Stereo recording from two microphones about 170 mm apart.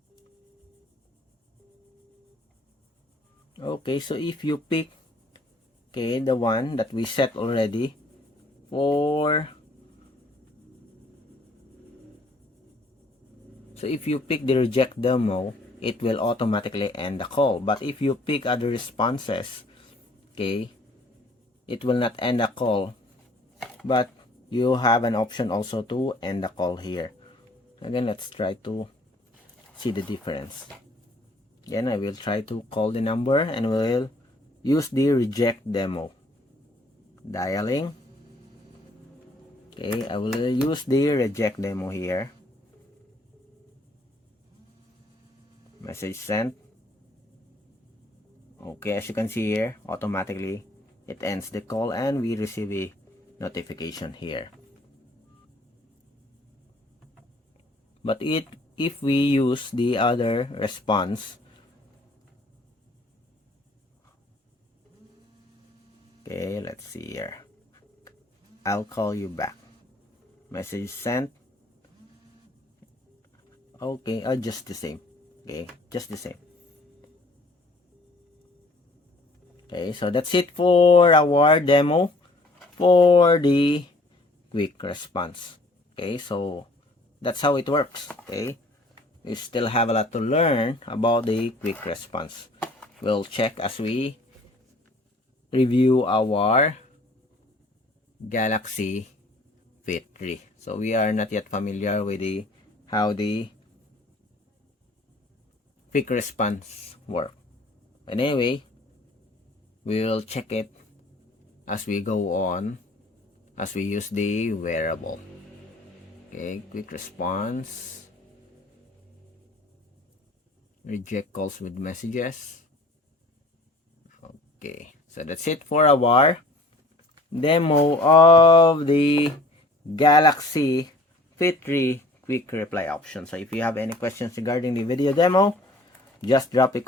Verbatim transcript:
Okay, so if you pick, okay, the one that we set already for, so if you pick the reject demo, it will automatically end the call. But if you pick other responses, okay, it will not end the call, but you have an option also to end the call here. Again, let's try to see the difference. Again, I will try to call the number and we'll use the reject demo. Dialing. Okay, I will use the reject demo here. Message sent. Okay, as you can see here, automatically it ends the call and we receive a notification here. But it if we use the other response, okay, let's see here. I'll call you back. Message sent. Okay, uh, just the same. Okay, just the same. Okay, so that's it for our demo for the quick response. Okay, so that's how it works. Okay, we still have a lot to learn about the quick response. We'll check as we review our Galaxy Fit three. So we are not yet familiar with the how the quick response work. But anyway, we will check it as we go on, as we use the wearable. Okay, quick response. Reject calls with messages. Okay, so that's it for our demo of the Galaxy Fit three quick reply option. So if you have any questions regarding the video demo, just drop a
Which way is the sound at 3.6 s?
25° left (ahead or behind).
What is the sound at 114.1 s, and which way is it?
Speech, 45° left (ahead or behind).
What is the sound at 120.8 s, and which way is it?
Speech, 50° left (ahead or behind).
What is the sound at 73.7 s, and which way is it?
Speech, 20° left (ahead or behind).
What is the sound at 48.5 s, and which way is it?
Speech, 15° left (ahead or behind).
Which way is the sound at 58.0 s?
30° left (ahead or behind).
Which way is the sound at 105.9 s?
50° left (ahead or behind).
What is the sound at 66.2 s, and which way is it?
Speech, 20° left (ahead or behind).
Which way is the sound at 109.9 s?
35° left (ahead or behind).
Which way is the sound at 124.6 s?
50° left (ahead or behind).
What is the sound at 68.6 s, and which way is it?
Speech, 20° left (ahead or behind).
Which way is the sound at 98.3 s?
50° left (ahead or behind).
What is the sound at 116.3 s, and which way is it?
Speech, 55° left (ahead or behind).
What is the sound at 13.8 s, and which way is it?
Speech, 40° left (ahead or behind).